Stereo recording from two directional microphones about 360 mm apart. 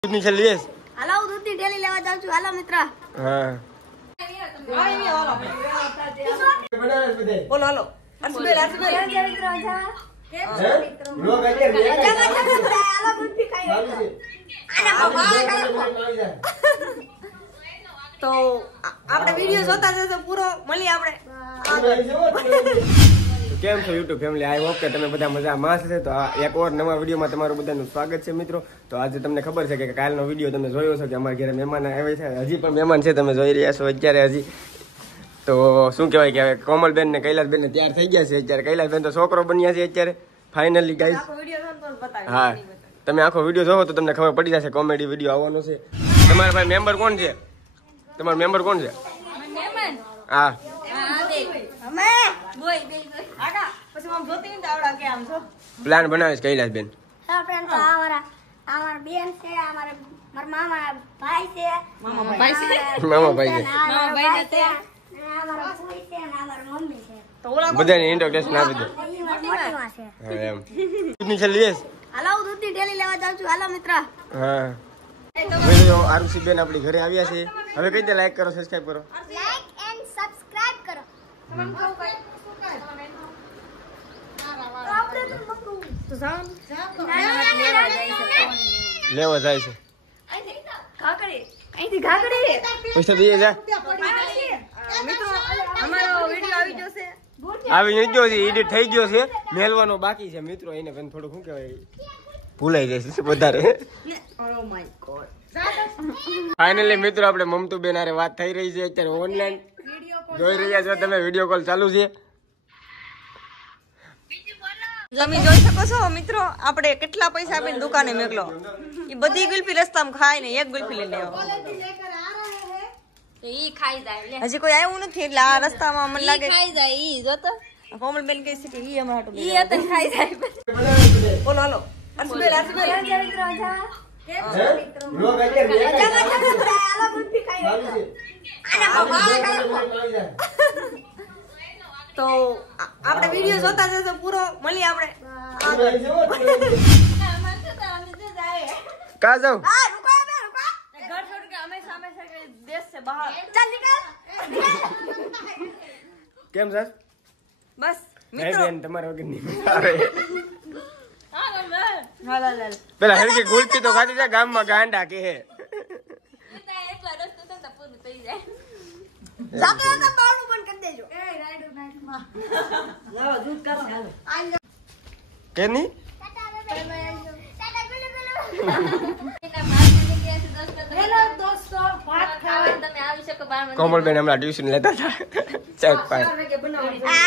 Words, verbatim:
દૂધની છેલ્લી લેસ હાલો હું દૂધની ઠેલી લેવા જાઉં છું હાલો મિત્ર હા હા એ હાલો બોલો હાલો અર્શબેલ અર્શબેલ જા મિત્ર જા કે મિત્ર લોગ અત્યારે હાલો દૂધથી ખાઈ આના બાબા તો આપણે વિડિયો જોતા જજો પૂરો મળી આપણે કેમ છો YouTube ફેમિલી આઈ હોપ કે તમે બધા મજામાં હશો તો એક ઓર નવા વિડિયોમાં તમારું બધાનું સ્વાગત છે મિત્રો તો આજે તમને ખબર છે કે કાલનો વિડિયો તમે જોયો છો કે અમારા ઘરે મહેમાન આવે છે હજી પણ મહેમાન છે તમે જોઈ રહ્યા છો અત્યારે હજી તો શું કહેવાય કે હવે કોમલબેન ને કૈલાસબેન ને તૈયાર થઈ ગયા છે અત્યારે કૈલાસબેન તો છોકરો બન્યા છે અત્યારે ફાઇનલી ગાઈસ હા તમે આખો વિડિયો જોવો તો તમને ખબર પડી જશે કોમેડી વિડિયો આવવાનો છે તમારા ભાઈ મેમ્બર કોણ છે તમારો મેમ્બર કોણ છે મહેમાન હા પ્લાન બનાવે કૈલાસબેન હા પ્લાન તો અમારા અમારા બેન છે અમારા મારા મામા ભાઈ છે મામા ભાઈ છે મામા ભાઈ છે મામા ભાઈ છે અમારા ફૂઈ છે અને અમારા મમ્મી છે તો ઓલા બધાને ઇન્ટ્રોડક્શન આપી દો હા એમ દૂધની છેલ્લી લેસ હાલો હું દૂધની ઠેલી લેવા જાઉં છું હાલો મિત્ર હા ભાઈઓ આરુષી બેન આપણી ઘરે આવ્યા છે હવે કઈ દે લાઈક કરો સબસ્ક્રાઇબ કરો લાઈક એન્ડ સબસ્ક્રાઇબ કરો લેવા જાય છે પૈસા દઈએ જા આવી ગયો છે એડિટ થઈ ગયો છે મેલવાનો બાકી છે મિત્રો એને પણ થોડું શું કહેવાય ભૂલાઈ જાય છે વધારે ફાઇનલી મિત્રો આપણે મમતુ બેન હારે વાત થઈ રહી છે અત્યારે ઓનલાઈન જોઈ રહ્યા છો તમે વિડીયો કોલ ચાલુ છે તમે જોઈ શકો છો મિત્રો આપણે કેટલા પૈસા આપીને દુકાને મેકલો એ બધી ગુલ્ફી રસ્તામાં ખાય ને એક ગુલ્ફી લઈ લેવો ઈ ખાઈ જાય હજી કોઈ આવ્યું નથી એટલે આ રસ્તામાં મને લાગે ખાઈ જાય ઈ જો તો કોમલબેન કહે છે કે ઈ અમાર હાટુ ઈ અતન ખાઈ જાય બોલો હાલો અર્શબેલ અર્શબેલ જા મિત્ર જા કે મિત્ર લોગ અત્યારે હાલો ગુલ્ફી ખાઈ આના બાબા તો આપણે વિડિયો જોતા જજો પૂરો મળી આપણે કા જાવ હા રૂકો બે રૂકો ઘર છોડ કે અમે સામે છે કે દેશ से बाहर चल निकल કેમ સર બસ મિત્રો બેન તમારે વગર નહીં આવે હા ગમે હાલ હાલ પેલા હરકી ગુલતી તો ખાધી છે ગામમાં ગાંડા કે હે ઉતા એકલા રસ્તો તો પૂરું થઈ જાય જાકે તો બાણું બંધ કરી દેજો એ રાઈડ નાઈટ માં લાવો દૂધ કર હાલો કેની ટાટા બાય બાય ટાટા પેલો પેલો એના માર્કેટ ગયા છે દોસ્તો હેલો દોસ્તો ભાત ખાવા તમે આવી શકો બાર કોમલબેન હમણાં ટ્યુશન લેતા હતા ચાર પાંચ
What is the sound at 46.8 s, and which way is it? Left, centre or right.
A woman's voice, centre.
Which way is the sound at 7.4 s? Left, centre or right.
Centre.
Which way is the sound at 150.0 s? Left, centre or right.
Left.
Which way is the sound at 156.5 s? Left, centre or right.
Left.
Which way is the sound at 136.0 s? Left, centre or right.
Centre.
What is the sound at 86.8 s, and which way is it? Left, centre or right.
A child's voice, left.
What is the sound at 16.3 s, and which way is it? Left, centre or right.
A woman's voice, centre.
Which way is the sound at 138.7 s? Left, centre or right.
Centre.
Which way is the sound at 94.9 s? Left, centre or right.
Left.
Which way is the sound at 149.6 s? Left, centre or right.
Centre.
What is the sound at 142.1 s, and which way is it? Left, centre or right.
A woman's voice, centre.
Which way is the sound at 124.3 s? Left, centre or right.
Centre.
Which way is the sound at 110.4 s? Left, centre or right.
Centre.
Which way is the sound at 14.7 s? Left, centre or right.
Centre.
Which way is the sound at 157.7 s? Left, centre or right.
Left.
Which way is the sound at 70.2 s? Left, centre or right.
Centre.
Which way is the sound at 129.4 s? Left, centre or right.
Centre.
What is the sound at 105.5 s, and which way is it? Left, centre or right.
A child's voice, left.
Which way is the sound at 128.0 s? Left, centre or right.
Centre.